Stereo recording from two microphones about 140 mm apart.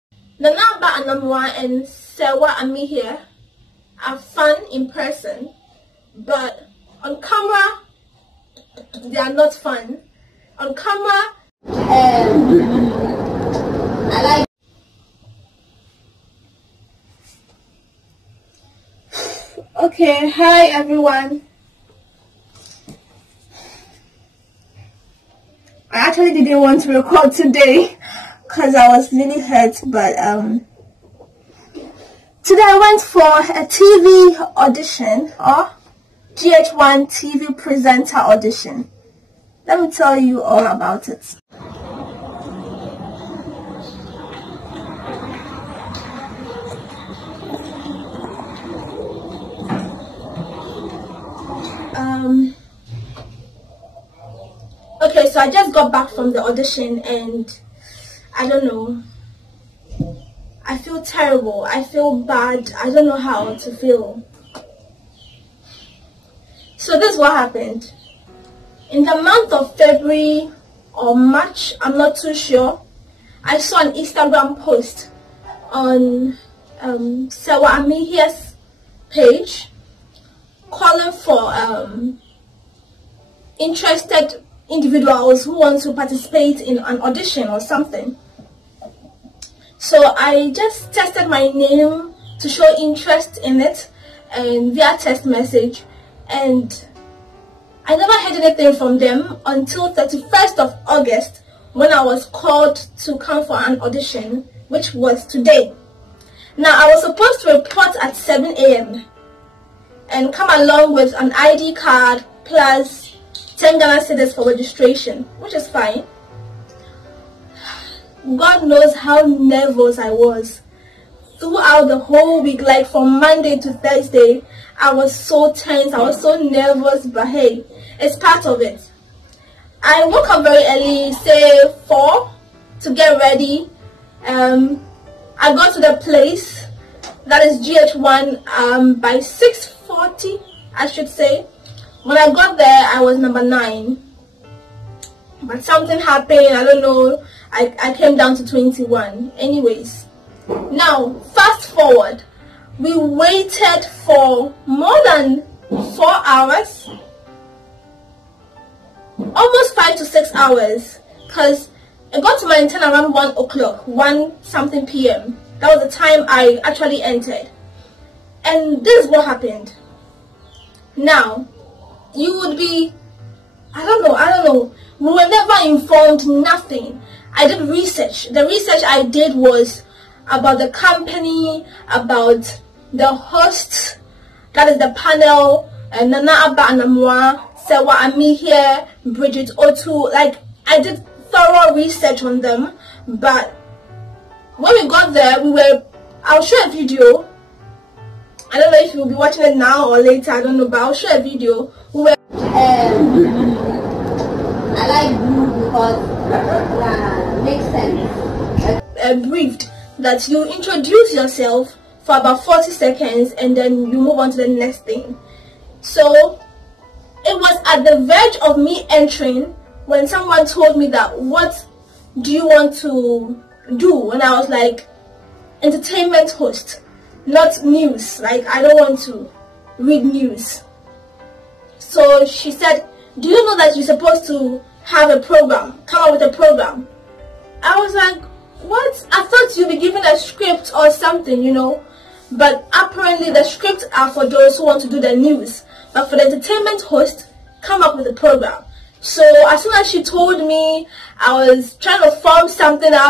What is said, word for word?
The number anamwa and sewa ami here are fun in person, but on camera they are not fun. On camera, um, I like. Okay, hi everyone. I actually didn't want to record today because I was really hurt, but um today I went for a T V audition, or G H one T V presenter audition. Let me tell you all about it. Um okay, so I just got back from the audition and I don't know, I feel terrible, I feel bad, I don't know how to feel. So this is what happened. In the month of February or March, I'm not too sure, I saw an Instagram post on um, Sewa Amihia's page calling for um, interested individuals who want to participate in an audition or something. So I just tested my name to show interest in it and via text message, and I never heard anything from them until thirty-first of August when I was called to come for an audition, which was today. Now I was supposed to report at seven A M and come along with an I D card plus ten Ghana cedis for registration, which is fine. God knows how nervous I was throughout the whole week, like from Monday to Thursday. I was so tense, I was so nervous, but hey, it's part of it. I woke up very early, say four, to get ready. Um, I got to the place, that is G H one, um, by six forty, I should say. When I got there, I was number nine. But something happened, I don't know, I, I came down to twenty-one. Anyways, now, fast forward. We waited for more than four hours, almost five to six hours, because I got to my intern around one o'clock, one something P M That was the time I actually entered. And this is what happened. Now, you would be, I don't know, I don't know, we were never informed, nothing. I did research. The research I did was about the company, about the hosts, that is the panel, uh, Nana Abba Anamwa, Sewa Amihia, Bridget Otu. Like, I did thorough research on them, but when we got there, we were, I'll show a video. I don't know if you'll be watching it now or later, I don't know, but I'll show a video. We were, um, I like blue because uh, makes sense. Uh, briefed that you introduce yourself for about forty seconds and then you move on to the next thing. So it was at the verge of me entering when someone told me that, what do you want to do? And I was like, entertainment host, not news. Like, I don't want to read news. So she said, do you know that you're supposed to have a program, come up with a program? I was like, what? I thought you'd be given a script or something, you know. But apparently the scripts are for those who want to do the news. But for the entertainment host, come up with a program. So as soon as she told me, I was trying to form something out.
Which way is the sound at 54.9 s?
5° left (ahead or behind).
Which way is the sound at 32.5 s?
Centre (ahead or behind).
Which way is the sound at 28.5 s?
Centre (ahead or behind).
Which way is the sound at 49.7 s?
15° left (ahead or behind).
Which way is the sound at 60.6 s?
5° left (ahead or behind).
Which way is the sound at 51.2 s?
15° left (ahead or behind).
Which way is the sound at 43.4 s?
5° left (ahead or behind).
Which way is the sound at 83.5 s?
Centre (ahead or behind).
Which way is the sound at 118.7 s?
5° left (ahead or behind).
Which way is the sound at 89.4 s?
Centre (ahead or behind).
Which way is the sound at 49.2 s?
30° left (ahead or behind).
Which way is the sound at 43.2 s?
20° left (ahead or behind).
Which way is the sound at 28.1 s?
15° left (ahead or behind).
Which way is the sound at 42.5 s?
Centre (ahead or behind).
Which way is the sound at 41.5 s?
25° left (ahead or behind).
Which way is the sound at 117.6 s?
Centre (ahead or behind).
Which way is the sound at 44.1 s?
10° right (ahead or behind).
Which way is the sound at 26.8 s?
Centre (ahead or behind).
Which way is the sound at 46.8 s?
5° left (ahead or behind).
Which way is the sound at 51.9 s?
5° left (ahead or behind).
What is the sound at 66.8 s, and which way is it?
A woman's voice, 5° left (ahead or behind).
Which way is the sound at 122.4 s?
5° left (ahead or behind).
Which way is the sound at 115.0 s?
Centre (ahead or behind).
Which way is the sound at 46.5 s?
25° left (ahead or behind).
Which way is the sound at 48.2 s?
15° left (ahead or behind).